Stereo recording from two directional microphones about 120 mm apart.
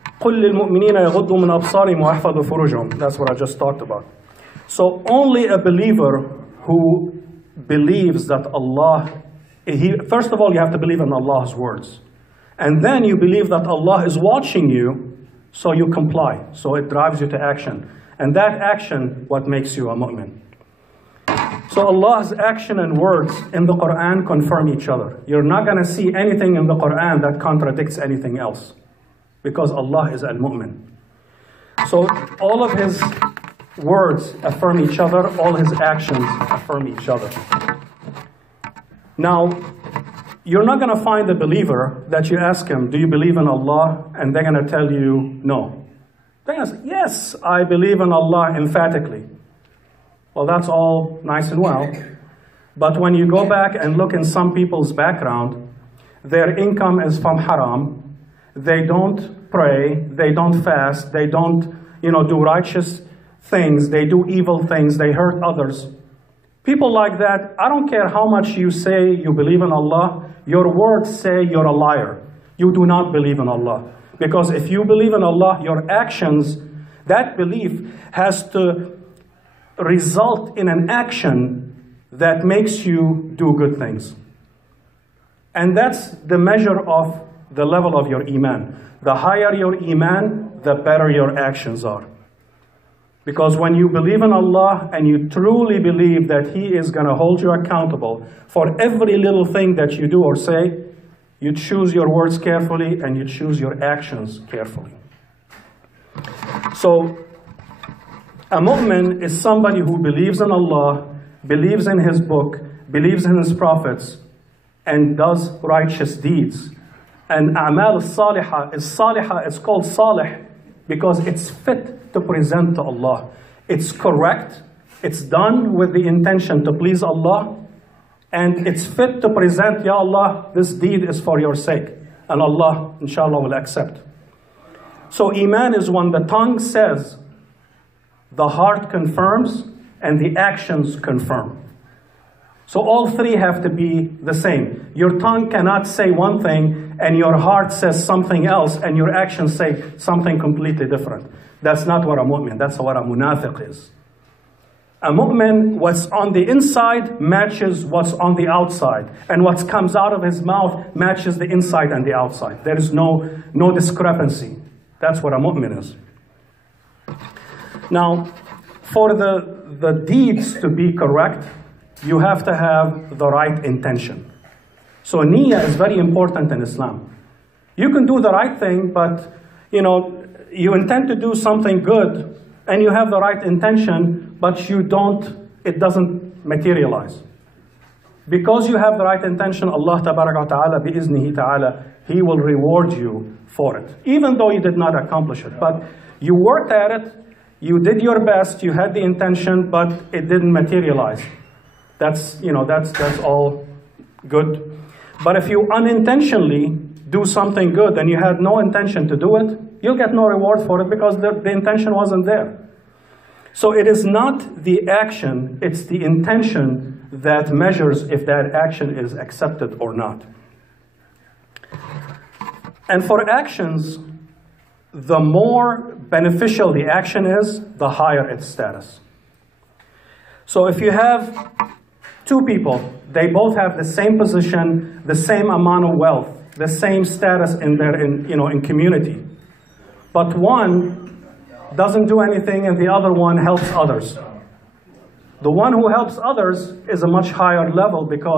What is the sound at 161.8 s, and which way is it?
A man's voice, centre (ahead or behind).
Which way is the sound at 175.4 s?
15° left (ahead or behind).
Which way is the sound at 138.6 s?
Centre (ahead or behind).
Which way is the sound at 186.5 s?
Centre (ahead or behind).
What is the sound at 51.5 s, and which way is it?
A man's voice, 10° right (ahead or behind).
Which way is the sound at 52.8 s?
Centre (ahead or behind).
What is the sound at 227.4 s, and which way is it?
A man's voice, 10° right (ahead or behind).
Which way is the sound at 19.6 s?
15° right (ahead or behind).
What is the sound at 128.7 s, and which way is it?
Speech, 15° right (ahead or behind).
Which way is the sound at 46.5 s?
10° right (ahead or behind).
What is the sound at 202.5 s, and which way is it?
A man's voice, centre (ahead or behind).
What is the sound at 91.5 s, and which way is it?
A man's voice, 15° right (ahead or behind).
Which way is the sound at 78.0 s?
10° right (ahead or behind).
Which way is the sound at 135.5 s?
5° right (ahead or behind).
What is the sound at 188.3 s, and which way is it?
A man's voice, centre (ahead or behind).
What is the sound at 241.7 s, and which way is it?
A man's voice, 10° right (ahead or behind).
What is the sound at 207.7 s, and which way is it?
A man's voice, centre (ahead or behind).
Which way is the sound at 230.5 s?
10° right (ahead or behind).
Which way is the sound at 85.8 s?
Centre (ahead or behind).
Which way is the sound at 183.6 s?
10° right (ahead or behind).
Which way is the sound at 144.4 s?
10° left (ahead or behind).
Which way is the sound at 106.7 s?
Centre (ahead or behind).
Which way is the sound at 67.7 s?
Centre (ahead or behind).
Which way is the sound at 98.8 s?
15° right (ahead or behind).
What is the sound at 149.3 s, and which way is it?
A man's voice, 10° right (ahead or behind).